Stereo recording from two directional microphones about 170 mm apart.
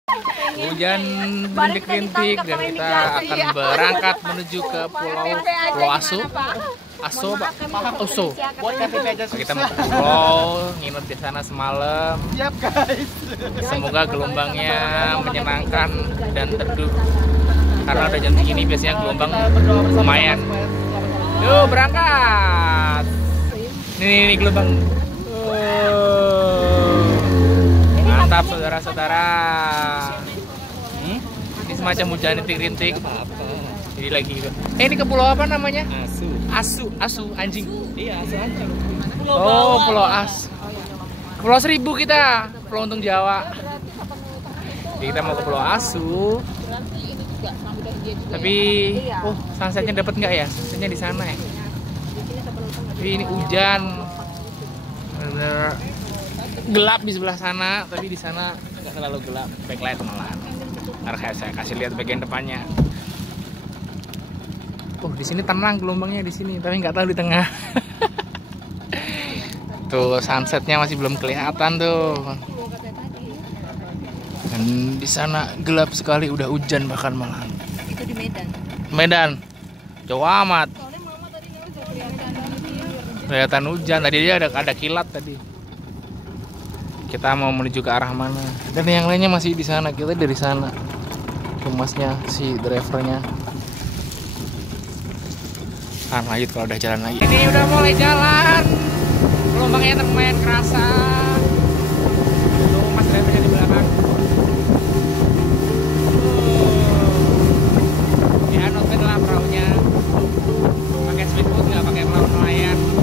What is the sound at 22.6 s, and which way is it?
Music, 10° left (ahead or behind).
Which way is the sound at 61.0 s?
5° left (ahead or behind).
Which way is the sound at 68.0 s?
10° left (ahead or behind).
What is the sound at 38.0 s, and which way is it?
Speech, 40° right (ahead or behind).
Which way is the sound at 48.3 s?
10° left (ahead or behind).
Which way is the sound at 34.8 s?
5° left (ahead or behind).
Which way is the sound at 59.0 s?
30° right (ahead or behind).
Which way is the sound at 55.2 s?
20° left (ahead or behind).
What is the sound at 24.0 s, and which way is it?
Speech, 10° left (ahead or behind).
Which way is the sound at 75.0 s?
5° left (ahead or behind).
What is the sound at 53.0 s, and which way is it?
Speech, 10° left (ahead or behind).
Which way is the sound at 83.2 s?
Centre (ahead or behind).